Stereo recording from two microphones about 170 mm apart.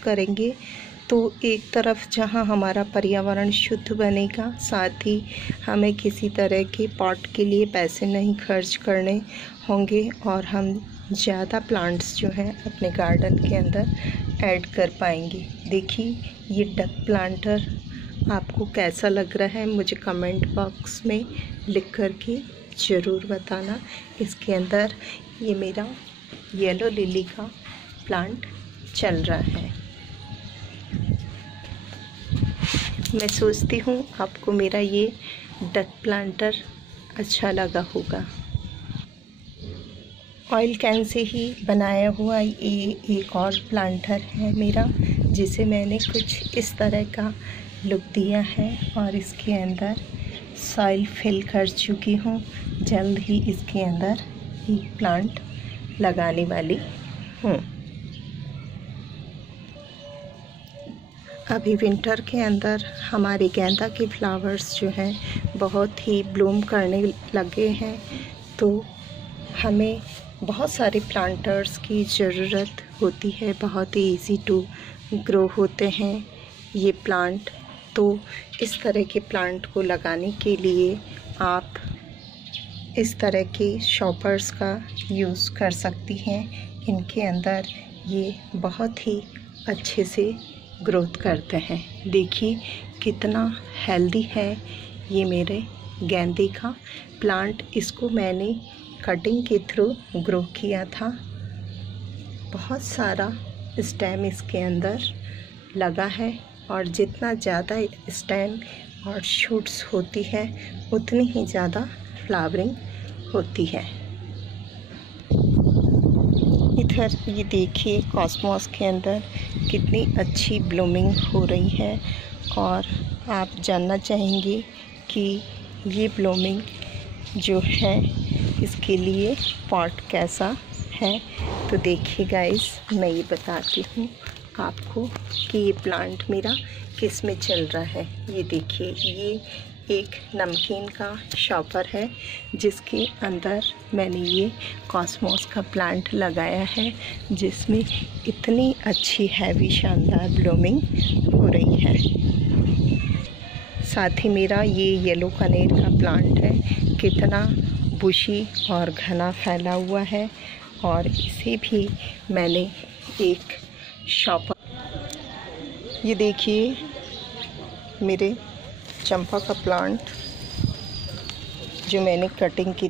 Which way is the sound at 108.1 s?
5° left (ahead or behind).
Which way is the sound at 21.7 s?
Centre (ahead or behind).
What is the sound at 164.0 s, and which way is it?
Speech, 5° left (ahead or behind).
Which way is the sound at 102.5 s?
10° right (ahead or behind).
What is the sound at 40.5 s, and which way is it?
A woman's voice, 5° left (ahead or behind).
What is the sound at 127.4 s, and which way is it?
Speech, 5° left (ahead or behind).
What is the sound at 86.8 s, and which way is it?
Speech, 5° left (ahead or behind).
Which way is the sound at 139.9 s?
Centre (ahead or behind).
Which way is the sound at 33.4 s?
5° left (ahead or behind).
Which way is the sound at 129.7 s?
5° right (ahead or behind).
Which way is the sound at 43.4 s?
15° left (ahead or behind).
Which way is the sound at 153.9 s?
5° left (ahead or behind).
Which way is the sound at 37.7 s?
10° right (ahead or behind).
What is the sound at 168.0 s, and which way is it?
Speech, centre (ahead or behind).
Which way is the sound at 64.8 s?
5° right (ahead or behind).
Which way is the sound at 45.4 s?
15° left (ahead or behind).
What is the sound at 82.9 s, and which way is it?
Speech, 5° left (ahead or behind).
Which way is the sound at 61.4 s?
5° right (ahead or behind).